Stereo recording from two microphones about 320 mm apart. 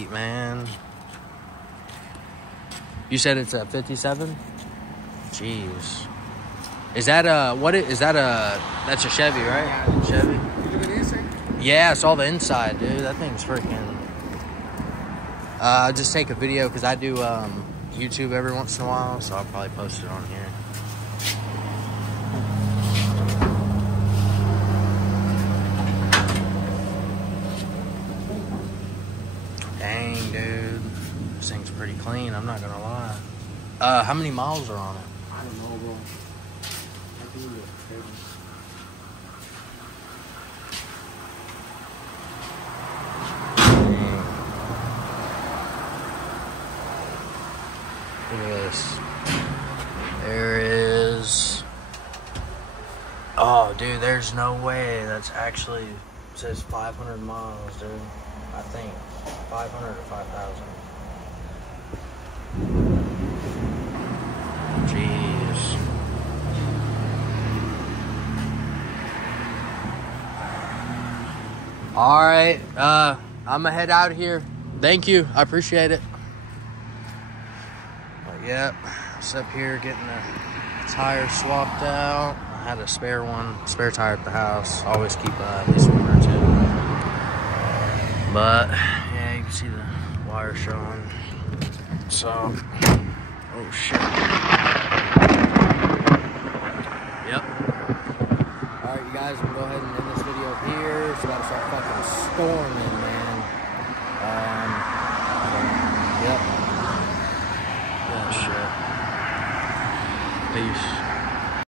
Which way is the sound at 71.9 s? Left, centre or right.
Centre.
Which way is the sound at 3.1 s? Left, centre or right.
Centre.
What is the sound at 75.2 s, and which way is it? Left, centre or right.
Speech, right.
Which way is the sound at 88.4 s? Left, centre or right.
Centre.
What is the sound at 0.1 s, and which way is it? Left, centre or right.
Speech, centre.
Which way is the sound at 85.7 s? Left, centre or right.
Centre.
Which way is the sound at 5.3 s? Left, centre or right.
Centre.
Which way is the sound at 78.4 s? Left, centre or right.
Centre.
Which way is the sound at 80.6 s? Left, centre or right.
Right.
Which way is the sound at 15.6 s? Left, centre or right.
Centre.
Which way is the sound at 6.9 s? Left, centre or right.
Centre.